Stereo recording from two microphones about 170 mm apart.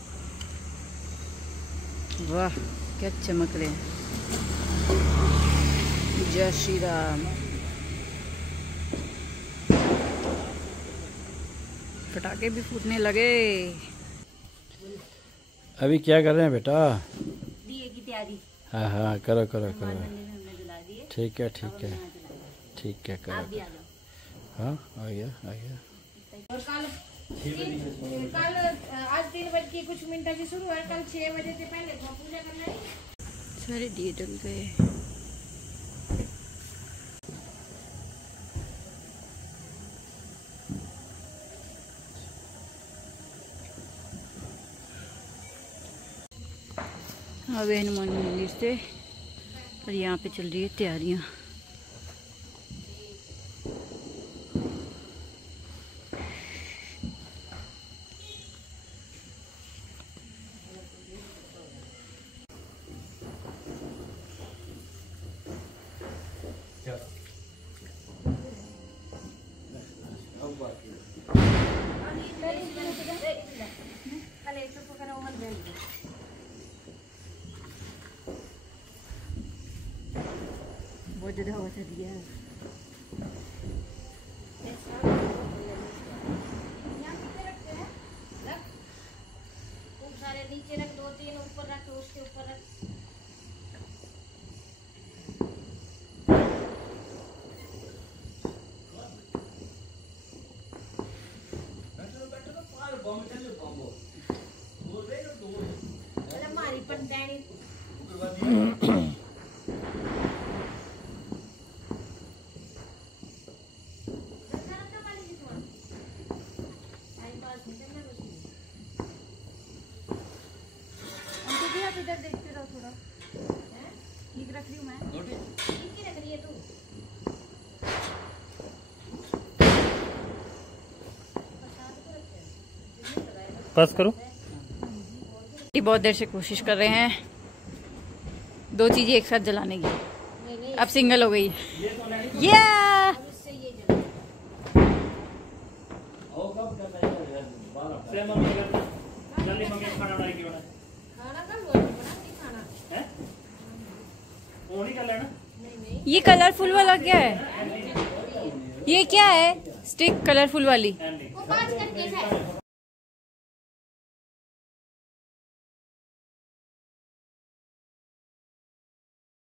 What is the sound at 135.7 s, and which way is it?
Speech, 5° right (ahead or behind).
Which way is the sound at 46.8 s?
20° right (ahead or behind).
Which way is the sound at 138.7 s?
Centre (ahead or behind).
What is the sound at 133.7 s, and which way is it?
Speech, 10° left (ahead or behind).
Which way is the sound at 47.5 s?
Centre (ahead or behind).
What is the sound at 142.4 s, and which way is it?
Child singing, 5° right (ahead or behind).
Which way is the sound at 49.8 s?
10° right (ahead or behind).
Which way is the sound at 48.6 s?
15° right (ahead or behind).